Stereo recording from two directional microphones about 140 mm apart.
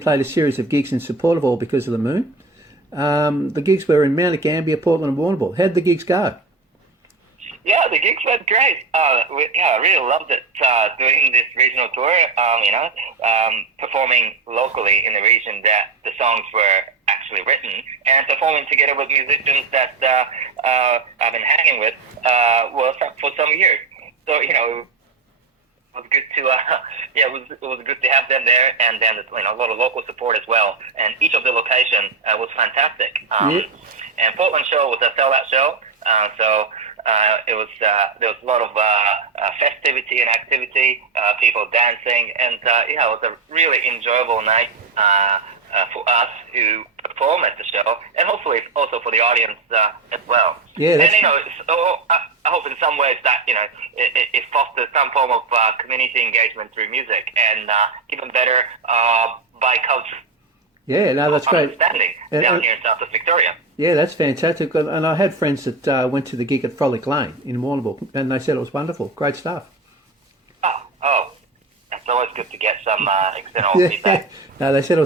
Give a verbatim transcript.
played a series of gigs in St Paul of all because of the moon. Um, the gigs were in Mount Gambier, Portland and Warrnambool. How'd the gigs go? Yeah, the gigs went great. Uh, we, yeah, I really loved it, uh, doing this regional tour, um, you know, um, performing locally in the region that the songs were actually written, and performing together with musicians that uh, uh, I've been hanging with uh, well, for some years. So, you know, it was good to, uh, yeah, it was it was good to have them there, and then, you know, a lot of local support as well. And each of the locations uh, was fantastic. Um, yeah. And Portland show was a sellout show, uh, so uh, it was uh, there was a lot of uh, uh, festivity and activity, uh, people dancing, and uh, yeah, it was a really enjoyable night uh, uh, for us who perform at the show, and hopefully also for the audience uh, as well. Yeah, and you know, so I, I hope in some ways that you know it, it fosters some form of uh, community engagement through music, and uh, even better uh, by culture. Yeah, no, that's great. Understanding down uh, here in South West Victoria. Yeah, that's fantastic. And I had friends that uh, went to the gig at Frolic Lane in Warrnambool, and they said it was wonderful. Great stuff. Oh, oh, it's always good to get some uh, external yeah. feedback. No, they said it was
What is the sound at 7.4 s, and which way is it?
Speech, 55° right (ahead or behind).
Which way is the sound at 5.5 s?
25° right (ahead or behind).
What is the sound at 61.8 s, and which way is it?
Speech, 55° right (ahead or behind).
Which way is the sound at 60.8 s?
25° right (ahead or behind).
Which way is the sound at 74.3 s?
25° right (ahead or behind).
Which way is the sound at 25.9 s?
55° right (ahead or behind).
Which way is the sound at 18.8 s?
50° right (ahead or behind).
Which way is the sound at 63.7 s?
30° right (ahead or behind).